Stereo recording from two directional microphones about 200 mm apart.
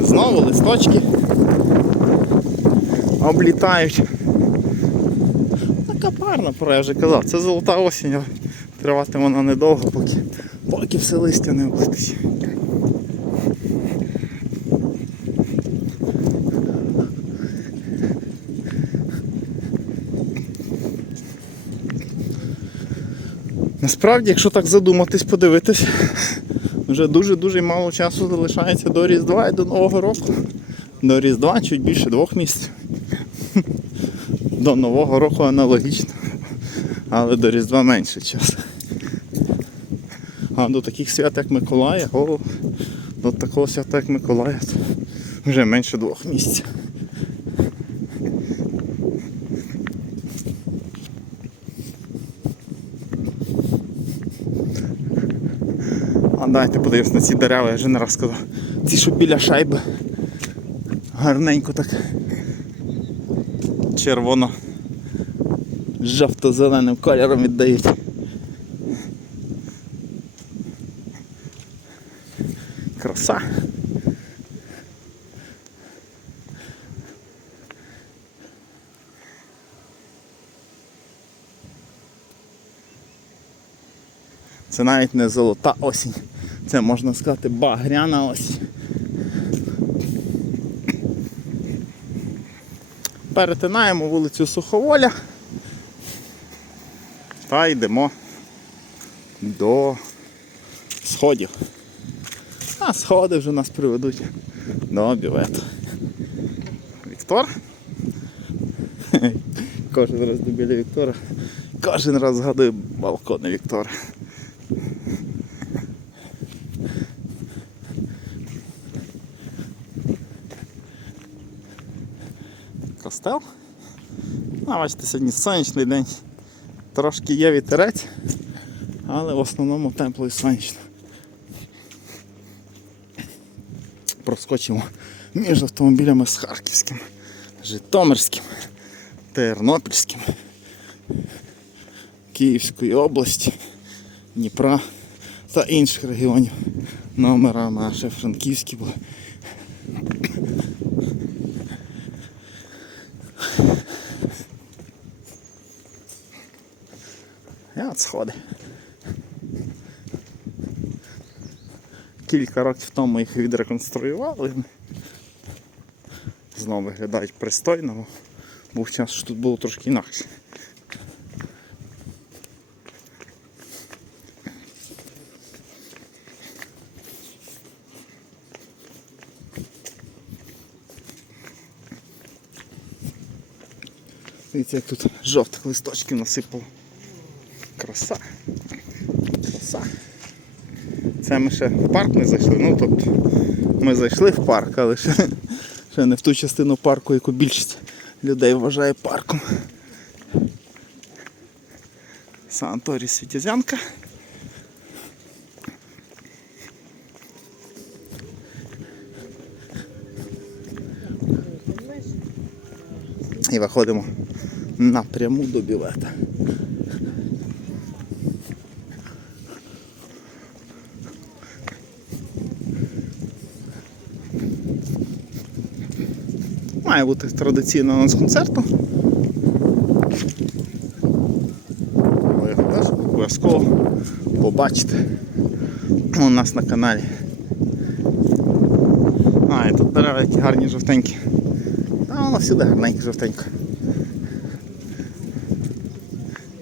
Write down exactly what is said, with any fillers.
Знову листочки облітають. Така парна пора, я вже казав, це золота осінь, тривати вона недовго, поки, поки все листя не облетить. Насправді, якщо так задуматись, подивитись, вже дуже-дуже мало часу залишається до Різдва і до Нового року. До Різдва чуть більше двох місяців. До Нового року аналогічно, але до Різдва менше часу. А до таких свят, як Миколая, о, до такого свята, як Миколая, вже менше двох місяців. А дайте подивимось на ці дерева, я вже не раз сказав. Ці, що біля шайби, гарненько так червоно жовто-зеленим кольором віддають. Краса. Це навіть не золота осінь, це, можна сказати, багряна осінь. Перетинаємо вулицю Суховоля та йдемо до сходів. А сходи вже нас приведуть до бювету. Віктор. Кожен раз до біля Віктора. Кожен раз згадую балкони Віктора. Костел. А, бачите, сьогодні сонячний день. Трошки є вітерець, але в основному тепло і сонячно. Проскочимо між автомобілями з Харківським, Житомирським, Тернопільським, Київської області, Дніпра та інших регіонів. Номерами аж франківські були. І от сходи. Кілька років тому їх відреконструювали. Знову виглядають пристойно, був час, що тут було трошки інакше. Дивіться, як тут жовтих листочків насипало. Краса. Краса. Це ми ще в парк не зайшли. Ну, тобто, ми зайшли в парк, але ще, ще не в ту частину парку, яку більшість людей вважає парком. Санаторій Світязянка. І виходимо напряму до бювета. Має бути традиційно анонс концерту. Ви його теж обов'язково побачите у нас на каналі. А, і тут дерева які гарні жовтенькі. Та воно всюди гарненьке жовтенько.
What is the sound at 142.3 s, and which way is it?
Speech, 40° left (ahead or behind).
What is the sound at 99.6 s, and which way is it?
Speech, 15° left (ahead or behind).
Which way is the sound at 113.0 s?
30° left (ahead or behind).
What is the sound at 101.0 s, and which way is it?
Speech, 35° left (ahead or behind).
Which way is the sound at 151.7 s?
30° left (ahead or behind).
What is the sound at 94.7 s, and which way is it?
Speech, 20° left (ahead or behind).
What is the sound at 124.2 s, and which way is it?
Speech, 20° left (ahead or behind).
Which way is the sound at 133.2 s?
40° left (ahead or behind).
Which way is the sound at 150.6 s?
25° left (ahead or behind).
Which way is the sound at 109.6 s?
50° left (ahead or behind).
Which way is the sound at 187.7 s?
5° left (ahead or behind).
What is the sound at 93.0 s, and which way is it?
Speech, 30° left (ahead or behind).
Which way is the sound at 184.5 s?
40° left (ahead or behind).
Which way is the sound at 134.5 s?
55° left (ahead or behind).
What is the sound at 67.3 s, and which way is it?
Speech, 25° left (ahead or behind).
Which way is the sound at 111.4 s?
25° left (ahead or behind).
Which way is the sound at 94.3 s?
30° left (ahead or behind).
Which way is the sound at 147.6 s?
25° left (ahead or behind).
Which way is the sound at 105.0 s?
25° left (ahead or behind).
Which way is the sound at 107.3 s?
15° left (ahead or behind).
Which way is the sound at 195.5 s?
30° left (ahead or behind).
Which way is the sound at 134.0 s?
55° left (ahead or behind).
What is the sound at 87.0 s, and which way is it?
Speech, 40° left (ahead or behind).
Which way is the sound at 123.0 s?
20° left (ahead or behind).